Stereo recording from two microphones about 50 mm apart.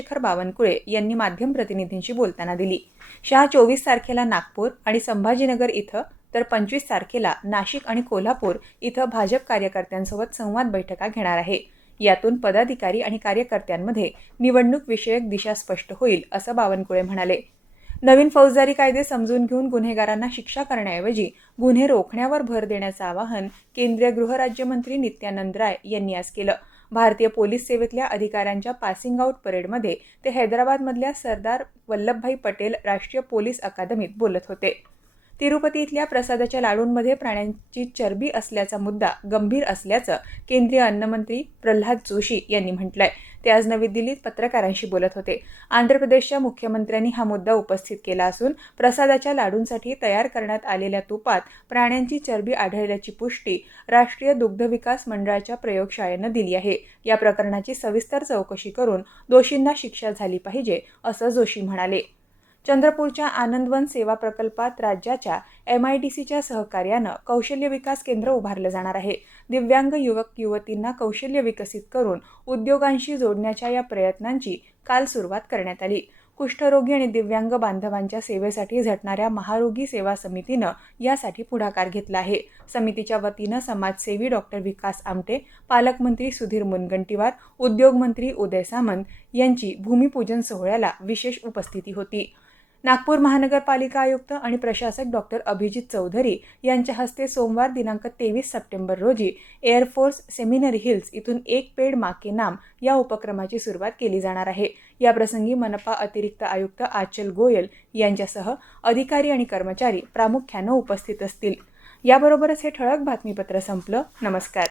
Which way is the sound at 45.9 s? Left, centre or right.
Left.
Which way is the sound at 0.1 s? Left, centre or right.
Left.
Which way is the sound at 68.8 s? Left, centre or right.
Left.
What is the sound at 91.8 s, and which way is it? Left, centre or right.
A woman's voice, left.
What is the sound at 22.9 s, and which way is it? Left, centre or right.
A woman's voice, left.